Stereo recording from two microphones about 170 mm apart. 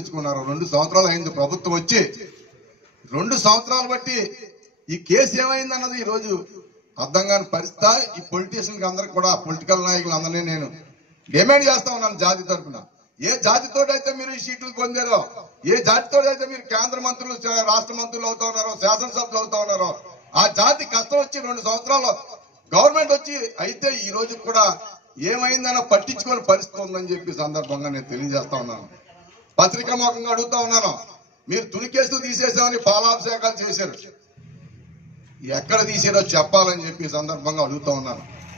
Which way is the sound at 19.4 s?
40° right (ahead or behind).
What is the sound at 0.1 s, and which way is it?
A man's voice, 40° right (ahead or behind).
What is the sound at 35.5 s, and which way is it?
Speech, 40° right (ahead or behind).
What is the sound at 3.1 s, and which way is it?
A man's voice, 35° right (ahead or behind).